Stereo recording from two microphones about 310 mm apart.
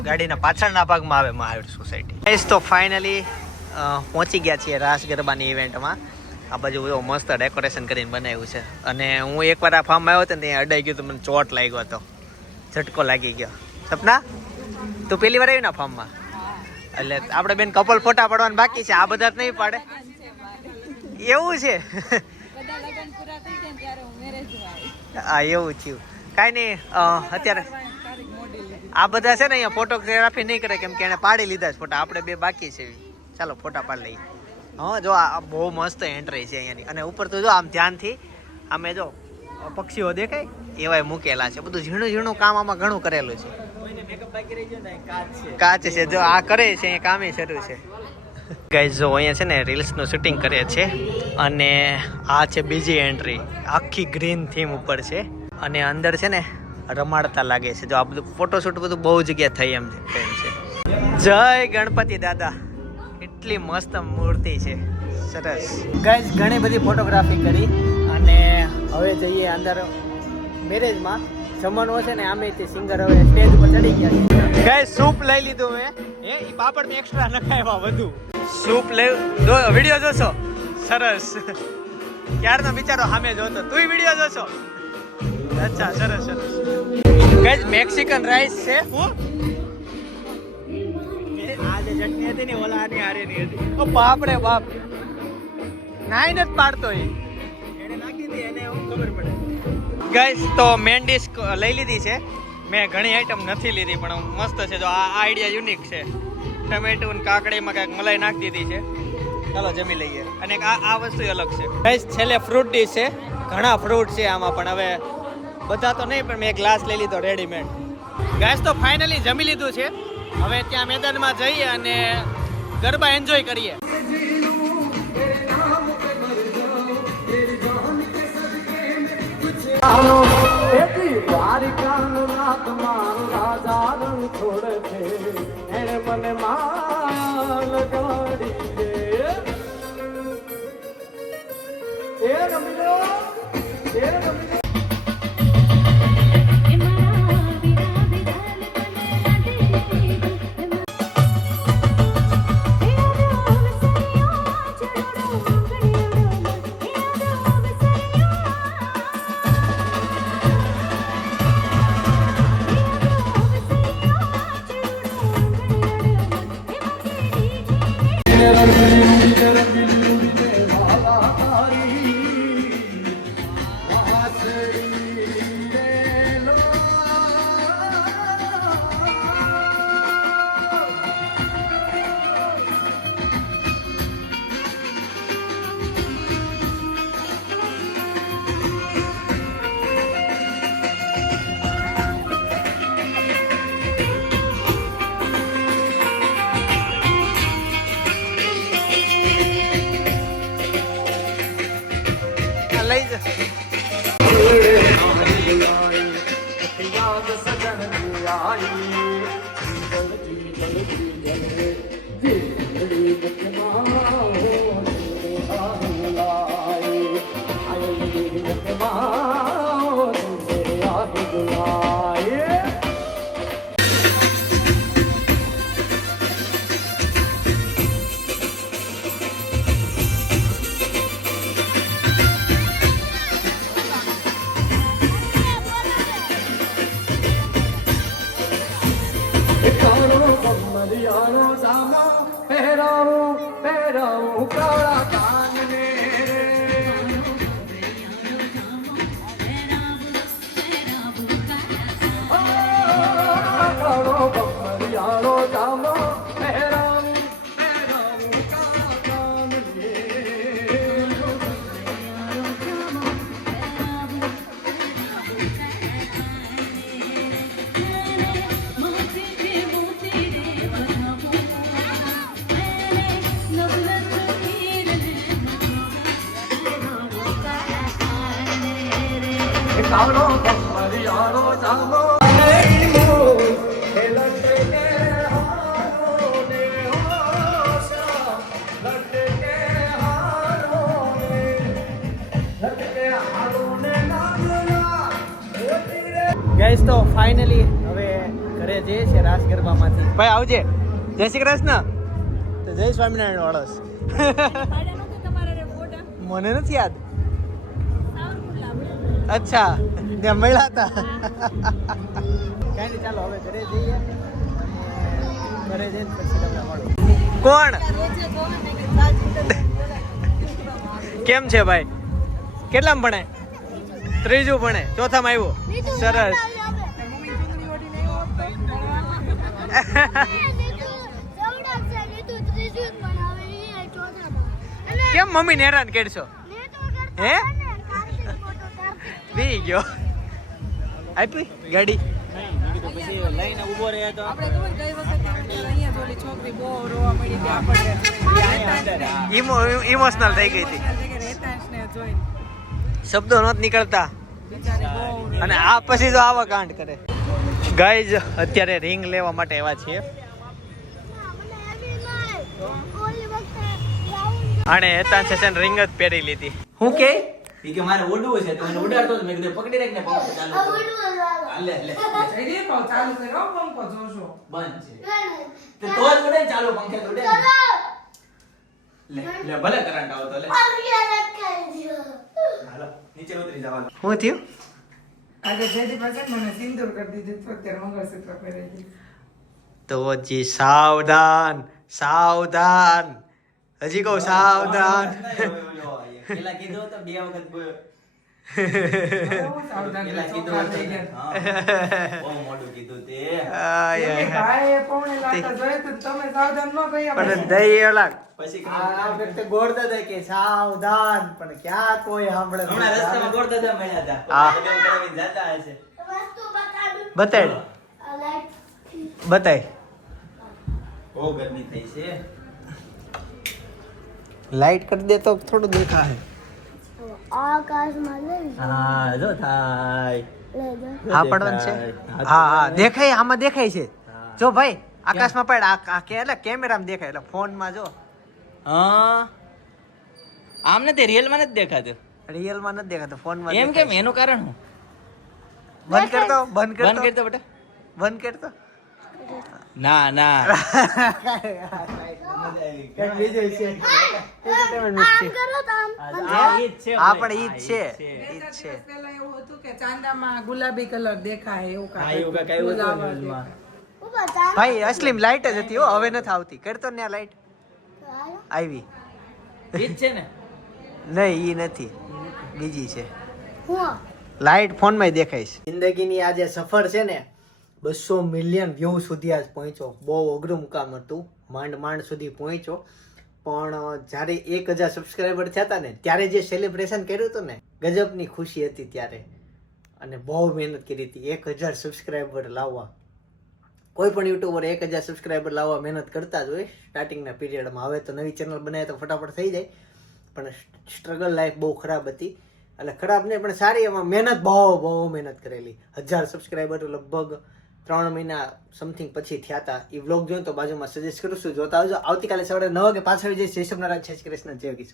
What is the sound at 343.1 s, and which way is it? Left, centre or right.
Speech, centre.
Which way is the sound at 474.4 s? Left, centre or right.
Centre.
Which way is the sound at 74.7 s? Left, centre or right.
Centre.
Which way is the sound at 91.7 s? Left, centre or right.
Centre.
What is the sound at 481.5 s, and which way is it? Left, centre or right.
Speech, centre.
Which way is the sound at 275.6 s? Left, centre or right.
Left.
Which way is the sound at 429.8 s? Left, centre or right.
Centre.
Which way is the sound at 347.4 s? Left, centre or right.
Right.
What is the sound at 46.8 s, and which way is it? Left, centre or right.
Speech, centre.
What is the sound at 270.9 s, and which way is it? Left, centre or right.
Music, left.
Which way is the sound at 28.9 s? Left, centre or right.
Centre.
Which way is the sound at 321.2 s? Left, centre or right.
Centre.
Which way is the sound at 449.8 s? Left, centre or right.
Centre.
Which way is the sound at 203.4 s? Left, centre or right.
Right.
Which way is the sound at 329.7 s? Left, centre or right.
Centre.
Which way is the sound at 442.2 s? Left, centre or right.
Centre.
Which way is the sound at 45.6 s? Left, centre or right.
Centre.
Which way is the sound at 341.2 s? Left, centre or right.
Centre.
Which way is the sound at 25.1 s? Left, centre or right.
Centre.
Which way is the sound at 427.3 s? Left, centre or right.
Centre.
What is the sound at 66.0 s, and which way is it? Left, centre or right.
Speech, centre.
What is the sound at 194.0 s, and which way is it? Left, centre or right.
Music, centre.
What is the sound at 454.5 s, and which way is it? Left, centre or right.
Speech, centre.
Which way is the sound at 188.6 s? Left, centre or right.
Left.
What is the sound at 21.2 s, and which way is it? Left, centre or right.
Speech, centre.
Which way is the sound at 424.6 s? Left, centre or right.
Centre.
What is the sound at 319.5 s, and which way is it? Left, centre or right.
Speech, centre.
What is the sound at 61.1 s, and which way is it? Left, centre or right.
Speech, centre.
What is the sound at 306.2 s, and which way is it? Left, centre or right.
Speech, centre.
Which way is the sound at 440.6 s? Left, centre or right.
Centre.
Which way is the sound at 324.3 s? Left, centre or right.
Centre.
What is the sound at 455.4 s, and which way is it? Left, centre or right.
A woman's voice, centre.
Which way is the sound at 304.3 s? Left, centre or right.
Centre.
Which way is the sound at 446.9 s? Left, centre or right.
Centre.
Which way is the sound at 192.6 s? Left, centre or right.
Right.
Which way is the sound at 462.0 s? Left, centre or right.
Right.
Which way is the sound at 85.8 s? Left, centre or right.
Centre.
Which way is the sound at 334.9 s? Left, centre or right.
Right.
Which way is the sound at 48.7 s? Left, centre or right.
Centre.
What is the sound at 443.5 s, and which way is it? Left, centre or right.
Speech, centre.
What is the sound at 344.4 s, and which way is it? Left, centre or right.
Speech, centre.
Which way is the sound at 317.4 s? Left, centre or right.
Centre.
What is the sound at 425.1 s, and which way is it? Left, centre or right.
Speech, right.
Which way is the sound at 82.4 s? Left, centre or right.
Centre.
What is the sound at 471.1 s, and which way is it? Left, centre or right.
A man's voice, centre.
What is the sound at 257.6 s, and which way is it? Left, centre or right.
Music, left.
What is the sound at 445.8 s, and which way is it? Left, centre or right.
A woman's voice, centre.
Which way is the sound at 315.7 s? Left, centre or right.
Centre.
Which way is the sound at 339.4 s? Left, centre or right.
Centre.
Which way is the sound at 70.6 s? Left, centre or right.
Centre.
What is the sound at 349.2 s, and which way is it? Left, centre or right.
Speech, centre.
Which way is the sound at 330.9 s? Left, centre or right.
Right.